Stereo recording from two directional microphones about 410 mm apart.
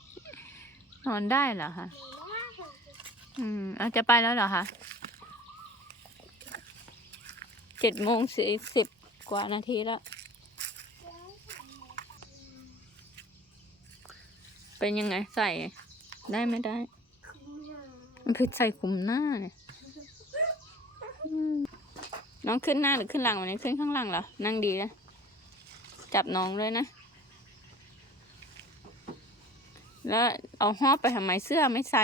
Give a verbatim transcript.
นอนได้เหรอคะอืมเอาจะไปแล้วเหรอคะเจ็ดโมงสี่สิบกว่านาทีแล้วเป็นยังไงใส่ได้ไม่ได้มันคือใส่คุมหน้าเนี่ยน้องขึ้นหน้าหรือขึ้นหลังวันนี้ขึ้นข้างหลังเหรอนั่งดีนะจับน้องเลยนะแล้วเอาห่อไปทำไมเสื้อไม่ใส่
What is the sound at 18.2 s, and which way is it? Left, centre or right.
Speech, centre.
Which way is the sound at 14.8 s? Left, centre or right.
Centre.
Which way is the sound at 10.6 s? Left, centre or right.
Right.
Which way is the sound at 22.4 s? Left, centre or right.
Centre.